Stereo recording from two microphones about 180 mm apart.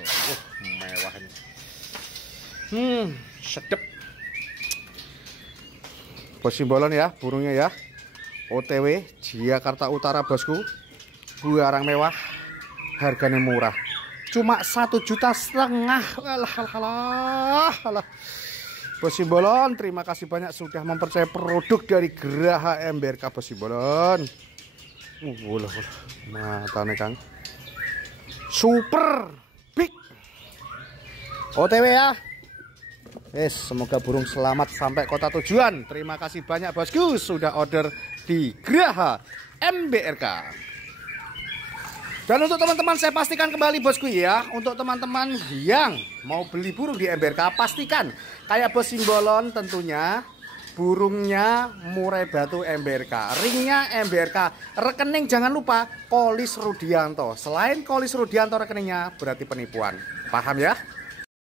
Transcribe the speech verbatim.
Wah, mewahnya. Hmm, sedep. Bos Simbolon ya, burungnya ya. O T W Jakarta Utara bosku. Barang mewah, harganya murah. Cuma satu juta setengah. Alah, alah, alah, alah. Bos Simbolon, terima kasih banyak sudah mempercayai produk dari Geraha M B R K Bos Simbolon. Uh, ulah, ulah. Matane Kang. Super big. O T W ya. Yes, semoga burung selamat sampai kota tujuan. Terima kasih banyak bosku sudah order di Geraha M B R K. Dan untuk teman-teman saya pastikan kembali bosku ya, untuk teman-teman yang mau beli burung di M B R K, pastikan kayak Bos Simbolon tentunya burungnya murai batu M B R K, ringnya M B R K, rekening jangan lupa Kolis Rudianto. Selain Kolis Rudianto rekeningnya berarti penipuan. Paham ya?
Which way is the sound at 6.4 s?
10° right (ahead or behind).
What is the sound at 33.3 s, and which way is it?
Speech, 25° left (ahead or behind).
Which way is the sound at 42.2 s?
5° right (ahead or behind).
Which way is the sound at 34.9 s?
5° left (ahead or behind).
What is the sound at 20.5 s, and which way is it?
Speech, 10° right (ahead or behind).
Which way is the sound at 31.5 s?
15° left (ahead or behind).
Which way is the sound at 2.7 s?
5° left (ahead or behind).